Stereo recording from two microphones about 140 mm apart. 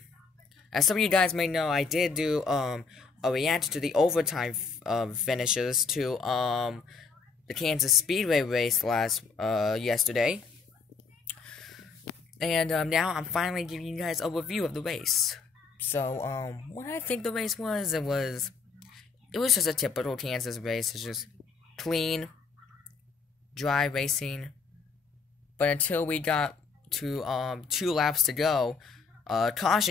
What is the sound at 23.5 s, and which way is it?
Speech, 5° left (ahead or behind).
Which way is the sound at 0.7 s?
Centre (ahead or behind).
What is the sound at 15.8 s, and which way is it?
Speech, 15° left (ahead or behind).